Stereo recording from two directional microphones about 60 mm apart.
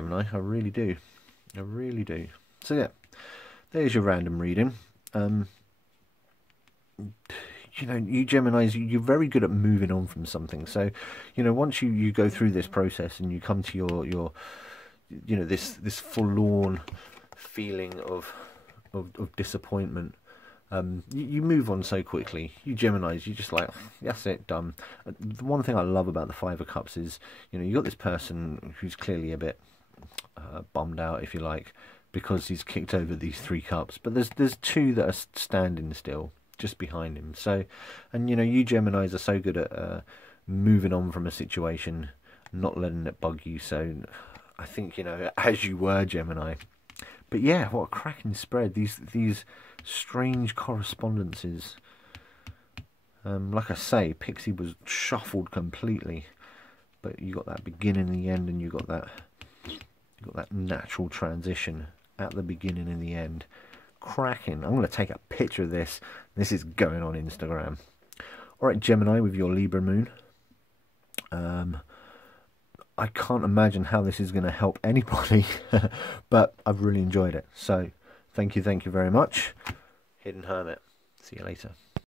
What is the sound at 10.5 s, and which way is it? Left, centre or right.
Speech, centre.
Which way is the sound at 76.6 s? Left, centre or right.
Left.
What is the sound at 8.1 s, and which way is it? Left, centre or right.
Speech, left.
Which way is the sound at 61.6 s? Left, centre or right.
Left.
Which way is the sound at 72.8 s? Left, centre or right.
Left.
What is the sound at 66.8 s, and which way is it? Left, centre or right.
Speech, left.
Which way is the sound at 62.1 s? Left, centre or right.
Left.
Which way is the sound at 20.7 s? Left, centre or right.
Left.